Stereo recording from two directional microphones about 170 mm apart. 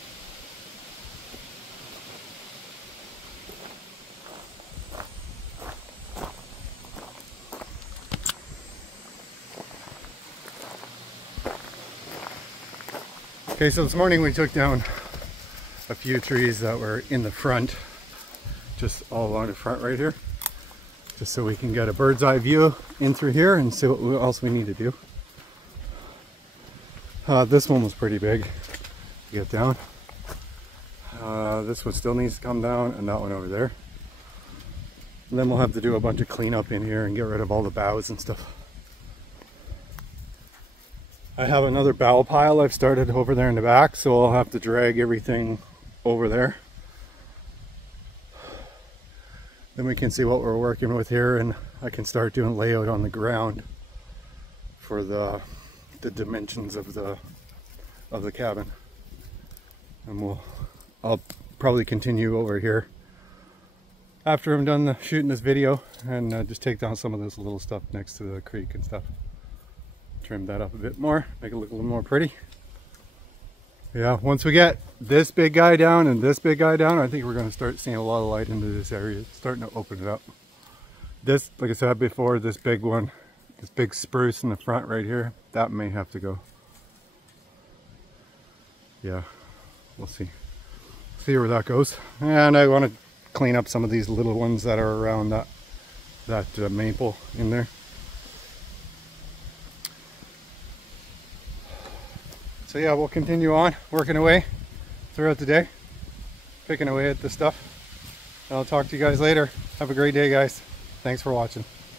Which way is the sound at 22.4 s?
15° right (ahead or behind).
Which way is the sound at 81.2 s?
10° right (ahead or behind).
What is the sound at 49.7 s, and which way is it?
Speech, 20° right (ahead or behind).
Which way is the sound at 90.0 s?
10° right (ahead or behind).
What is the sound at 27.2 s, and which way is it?
Speech, 20° right (ahead or behind).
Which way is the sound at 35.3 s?
20° right (ahead or behind).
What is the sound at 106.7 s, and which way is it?
Speech, 5° right (ahead or behind).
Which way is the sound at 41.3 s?
30° right (ahead or behind).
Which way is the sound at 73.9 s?
10° right (ahead or behind).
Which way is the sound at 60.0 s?
15° right (ahead or behind).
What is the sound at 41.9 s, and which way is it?
Speech, 15° right (ahead or behind).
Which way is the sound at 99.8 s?
5° right (ahead or behind).